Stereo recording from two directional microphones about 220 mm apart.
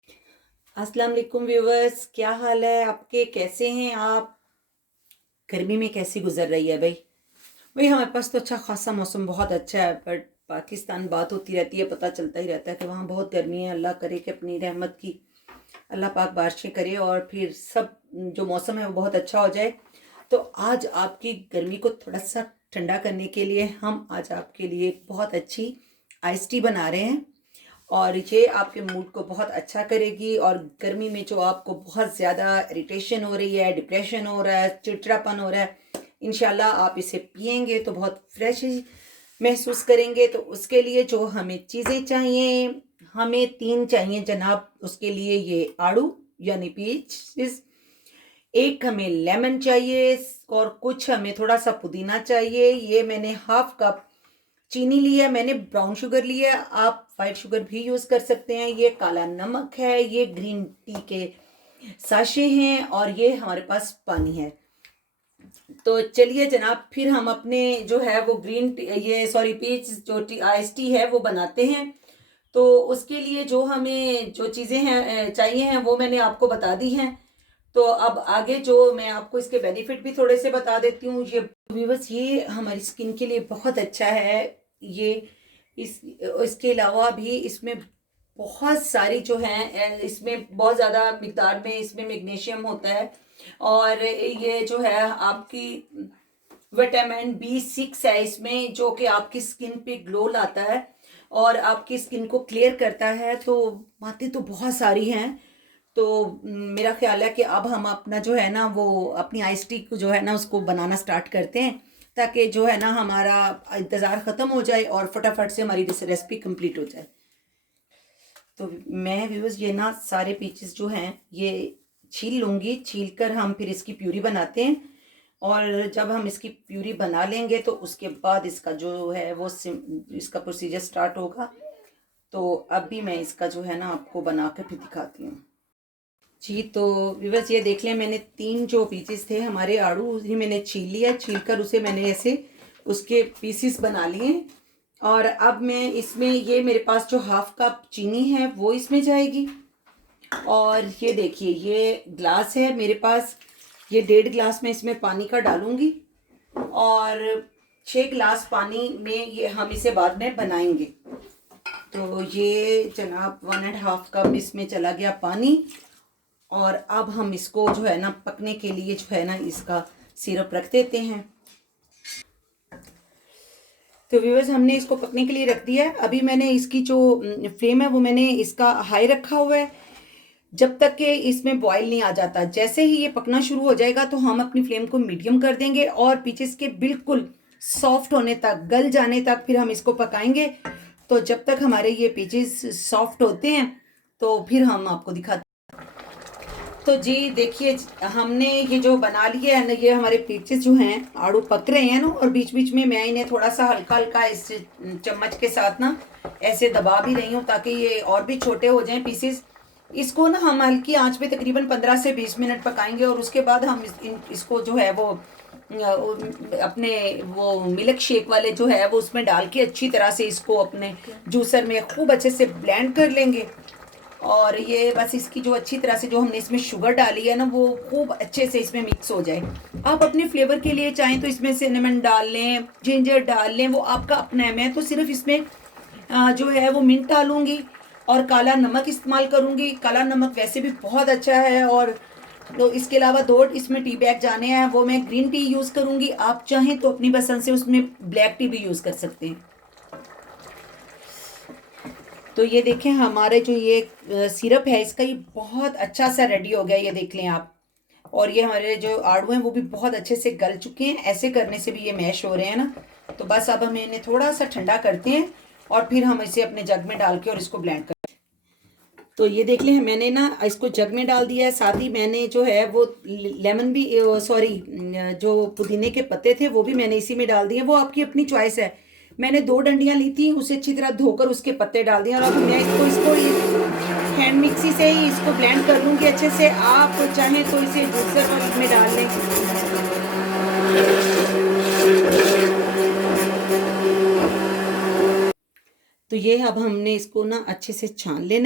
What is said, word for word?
अस्सलाम वालेकुम व्यूवर्स, क्या हाल है आपके? कैसे हैं आप? गर्मी में कैसी गुजर रही है भाई? भाई हमारे पास तो अच्छा खासा मौसम बहुत अच्छा है, बट पाकिस्तान बात होती रहती है, पता चलता ही रहता है कि वहाँ बहुत गर्मी है। अल्लाह करे कि अपनी रहमत की अल्लाह पाक बारिशें करे और फिर सब जो मौसम है वो बहुत अच्छा हो जाए। तो आज आपकी गर्मी को थोड़ा सा ठंडा करने के लिए हम आज आपके लिए बहुत अच्छी आइस टी बना रहे हैं और ये आपके मूड को बहुत अच्छा करेगी। और गर्मी में जो आपको बहुत ज़्यादा इरिटेशन हो रही है, डिप्रेशन हो रहा है, चिड़चिड़ापन हो रहा है, इंशाल्लाह आप इसे पिएंगे तो बहुत फ्रेश महसूस करेंगे। तो उसके लिए जो हमें चीज़ें चाहिए, हमें तीन चाहिए जनाब। उसके लिए ये आड़ू यानी पीच, एक हमें लेमन चाहिए और कुछ हमें थोड़ा सा पुदीना चाहिए। ये मैंने हाफ कप चीनी ली है, मैंने ब्राउन शुगर ली है, आप वाइट शुगर भी यूज़ कर सकते हैं। ये काला नमक है, ये ग्रीन टी के साशे हैं और ये हमारे पास पानी है। तो चलिए जनाब, फिर हम अपने जो है वो ग्रीन ये सॉरी पीच जो टी आइस टी है वो बनाते हैं। तो उसके लिए जो हमें जो चीज़ें हैं चाहिए हैं वो मैंने आपको बता दी हैं। तो अब आगे जो मैं आपको इसके बेनिफिट भी थोड़े से बता देती हूँ। ये व्यूअर्स, ये हमारी स्किन के लिए बहुत अच्छा है। ये इस इसके अलावा भी इसमें बहुत सारी जो हैं, इसमें बहुत ज़्यादा मिकदार में इसमें मैग्नीशियम होता है और ये जो है आपकी विटामिन बी सिक्स है इसमें, जो कि आपकी स्किन पे ग्लो लाता है और आपकी स्किन को क्लियर करता है। तो बातें तो बहुत सारी हैं। तो मेरा ख्याल है कि अब हम अपना जो है ना वो अपनी आइस टी को जो है ना उसको बनाना स्टार्ट करते हैं, ताकि जो है ना हमारा इंतज़ार ख़त्म हो जाए और फटाफट से हमारी रेसिपी कंप्लीट हो जाए। तो मैं व्यूअर्स ये ना सारे पीचेस जो हैं ये छील लूँगी। छील कर हम फिर इसकी प्यूरी बनाते हैं और जब हम इसकी प्यूरी बना लेंगे तो उसके बाद इसका जो है वो इसका प्रोसीजर स्टार्ट होगा। तो अभी मैं इसका जो है ना आपको बना कर फिर दिखाती हूँ जी। तो व्यूअर्स ये देख लें, मैंने तीन जो पीसेस थे हमारे आड़ू उसी मैंने छील लिया। छील कर उसे मैंने ऐसे उसके पीसेस बना लिए और अब मैं इसमें ये मेरे पास जो हाफ कप चीनी है वो इसमें जाएगी। और ये देखिए ये ग्लास है मेरे पास, ये डेढ़ गिलास में इसमें पानी का डालूंगी और छः गिलास पानी में ये हम इसे बाद में बनाएंगे। तो ये जनाब वन एंड हाफ कप इसमें चला गया पानी और अब हम इसको जो है ना पकने के लिए जो है ना इसका सिरप रख देते हैं। तो व्यूअर्स हमने इसको पकने के लिए रख दिया है। अभी मैंने इसकी जो फ्लेम है वो मैंने इसका हाई रखा हुआ है जब तक कि इसमें बॉयल नहीं आ जाता। जैसे ही ये पकना शुरू हो जाएगा तो हम अपनी फ्लेम को मीडियम कर देंगे और पीछे के बिल्कुल सॉफ्ट होने तक, गल जाने तक फिर हम इसको पकाएंगे। तो जब तक हमारे ये पीचेस सॉफ्ट होते हैं तो फिर हम आपको दिखाते हैं। तो जी देखिए हमने ये जो बना लिया है ना, ये हमारे पीचेस जो हैं आड़ू पक रहे हैं ना, और बीच बीच में मैं इन्हें थोड़ा सा हल्का हल्का इस चम्मच के साथ ना ऐसे दबा भी रही हूँ ताकि ये और भी छोटे हो जाएं पीसेस। इसको ना हम हल्की आंच पे तकरीबन पंद्रह से बीस मिनट पकाएंगे और उसके बाद हम इस, इन, इसको जो है वो अपने वो मिल्क शेक वाले जो है वो उसमें डाल के अच्छी तरह से इसको अपने जूसर में खूब अच्छे से ब्लेंड कर लेंगे। और ये बस इसकी जो अच्छी तरह से जो हमने इसमें शुगर डाली है ना वो खूब अच्छे से इसमें मिक्स हो जाए। आप अपने फ्लेवर के लिए चाहें तो इसमें सिनेमन डाल लें, जिंजर डाल लें, वो आपका अपना है। मैं तो सिर्फ इसमें जो है वो मिंट डालूंगी और काला नमक इस्तेमाल करूंगी। काला नमक वैसे भी बहुत अच्छा है। और तो इसके अलावा दो इसमें टी बैग जाने हैं, वो मैं ग्रीन टी यूज़ करूंगी। आप चाहें तो अपनी पसंद से उसमें ब्लैक टी भी यूज़ कर सकते हैं। तो ये देखें हमारे जो ये सिरप है इसका ये बहुत अच्छा सा रेडी हो गया, ये देख लें आप। और ये हमारे जो आड़ू हैं वो भी बहुत अच्छे से गल चुके हैं। ऐसे करने से भी ये मैश हो रहे हैं ना। तो बस अब हम इन्हें थोड़ा सा ठंडा करते हैं और फिर हम इसे अपने जग में डाल के और इसको ब्लेंड करते हैं। तो ये देख लें मैंने ना इसको जग में डाल दिया है, साथ ही मैंने जो है वो लेमन भी सॉरी जो पुदीने के पत्ते थे वो भी मैंने इसी में डाल दिए। वो आपकी अपनी चॉइस है। मैंने दो डंडियां ली थी, उसे अच्छी तरह धोकर उसके पत्ते डाल दिए और अब मैं इसको इसको हैंड मिक्सी से ही इसको ब्लेंड कर लूँगी अच्छे से। आप चाहें तो इसे जूसर में डाल लें। तो ये अब हमने इसको ना अच्छे से छान लेना।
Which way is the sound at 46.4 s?
45° right (ahead or behind).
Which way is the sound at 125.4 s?
35° right (ahead or behind).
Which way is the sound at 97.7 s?
50° right (ahead or behind).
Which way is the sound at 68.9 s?
55° right (ahead or behind).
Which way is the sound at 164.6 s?
40° right (ahead or behind).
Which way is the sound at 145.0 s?
45° right (ahead or behind).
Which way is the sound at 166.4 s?
45° right (ahead or behind).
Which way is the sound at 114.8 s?
50° right (ahead or behind).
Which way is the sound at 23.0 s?
50° right (ahead or behind).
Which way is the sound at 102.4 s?
50° right (ahead or behind).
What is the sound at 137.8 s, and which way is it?
Speech, 40° right (ahead or behind).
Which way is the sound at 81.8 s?
45° right (ahead or behind).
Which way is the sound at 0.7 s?
50° right (ahead or behind).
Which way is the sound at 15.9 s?
45° right (ahead or behind).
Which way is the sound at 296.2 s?
50° right (ahead or behind).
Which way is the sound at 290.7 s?
5° right (ahead or behind).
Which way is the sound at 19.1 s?
45° right (ahead or behind).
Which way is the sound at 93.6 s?
50° right (ahead or behind).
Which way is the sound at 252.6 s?
35° left (ahead or behind).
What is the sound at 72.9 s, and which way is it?
Speech, 55° right (ahead or behind).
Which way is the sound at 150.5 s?
40° right (ahead or behind).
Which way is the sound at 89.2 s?
50° right (ahead or behind).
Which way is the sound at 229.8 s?
35° left (ahead or behind).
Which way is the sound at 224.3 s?
40° left (ahead or behind).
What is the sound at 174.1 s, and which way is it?
Speech, 40° left (ahead or behind).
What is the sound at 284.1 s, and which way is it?
A woman's voice, 50° right (ahead or behind).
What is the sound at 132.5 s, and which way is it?
Speech, 40° right (ahead or behind).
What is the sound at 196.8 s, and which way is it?
A woman's voice, 40° left (ahead or behind).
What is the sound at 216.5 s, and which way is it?
Speech, 40° left (ahead or behind).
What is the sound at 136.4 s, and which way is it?
Speech, 45° right (ahead or behind).